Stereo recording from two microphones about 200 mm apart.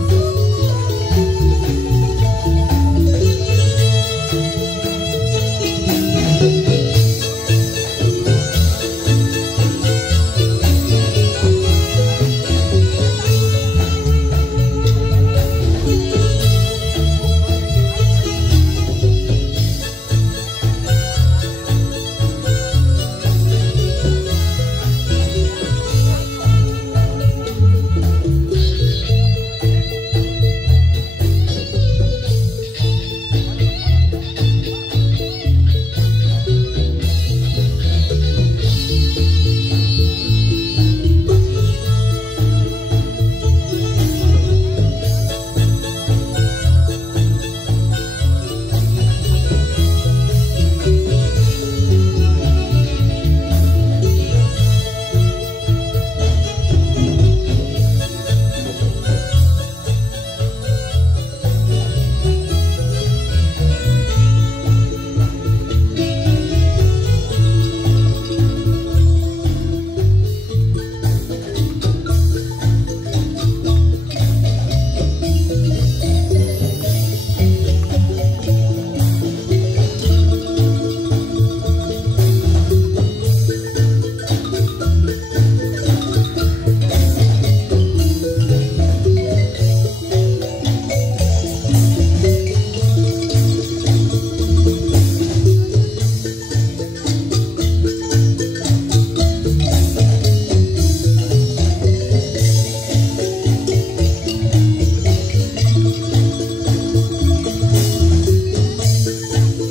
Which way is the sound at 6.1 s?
50° right (ahead or behind).